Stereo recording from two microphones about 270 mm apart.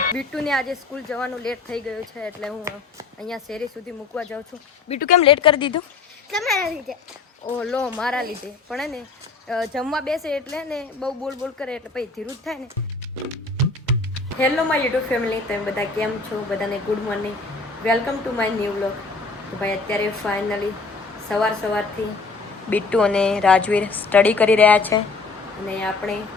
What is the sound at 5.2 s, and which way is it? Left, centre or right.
Speech, centre.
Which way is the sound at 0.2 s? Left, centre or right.
Centre.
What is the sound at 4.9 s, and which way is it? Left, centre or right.
Speech, left.